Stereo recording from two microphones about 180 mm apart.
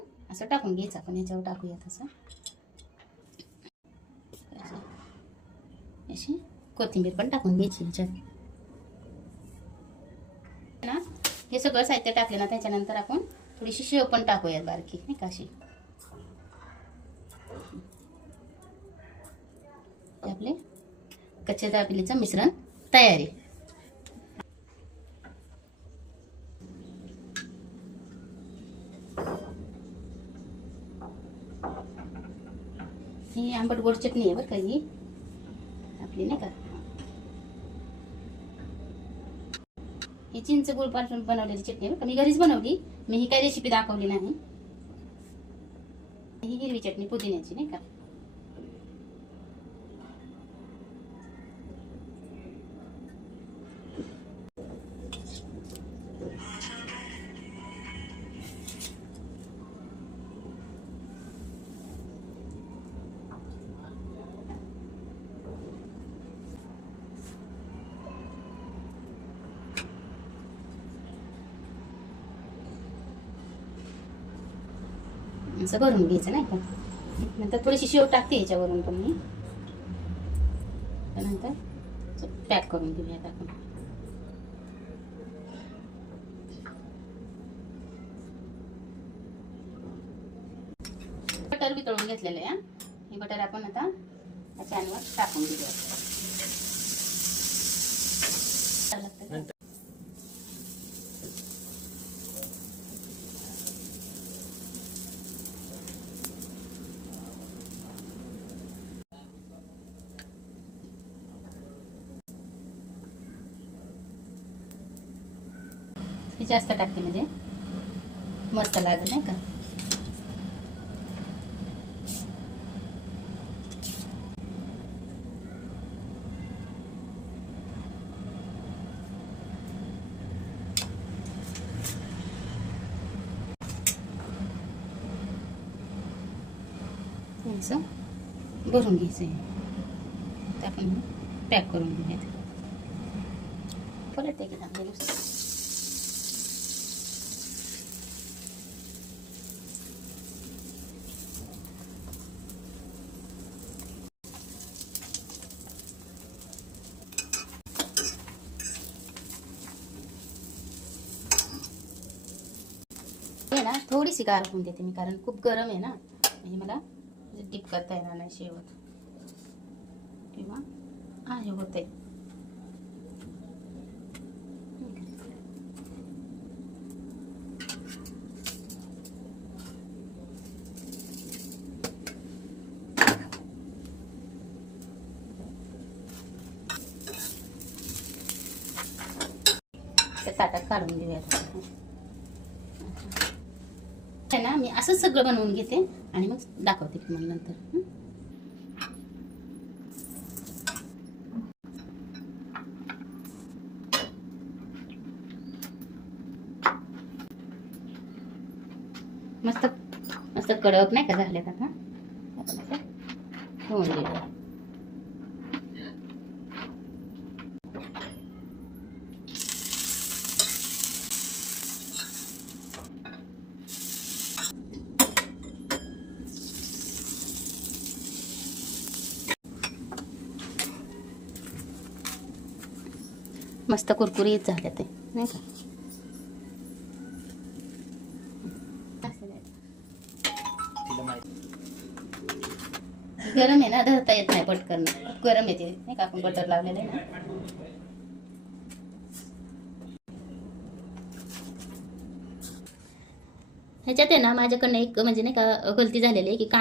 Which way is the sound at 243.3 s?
40° right (ahead or behind).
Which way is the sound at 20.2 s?
45° right (ahead or behind).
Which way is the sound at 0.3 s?
50° right (ahead or behind).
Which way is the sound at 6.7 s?
55° right (ahead or behind).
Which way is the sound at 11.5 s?
45° right (ahead or behind).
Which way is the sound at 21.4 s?
45° right (ahead or behind).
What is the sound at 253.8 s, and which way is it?
A woman's voice, 30° right (ahead or behind).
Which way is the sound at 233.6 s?
Centre (ahead or behind).